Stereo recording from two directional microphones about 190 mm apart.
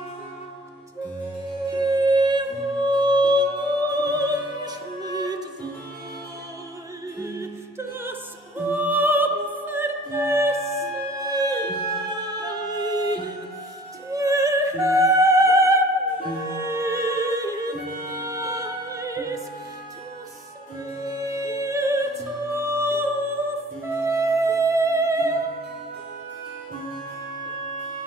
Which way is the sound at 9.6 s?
10° right (ahead or behind).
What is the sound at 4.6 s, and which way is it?
Music, 20° right (ahead or behind).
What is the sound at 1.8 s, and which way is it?
Music, 20° right (ahead or behind).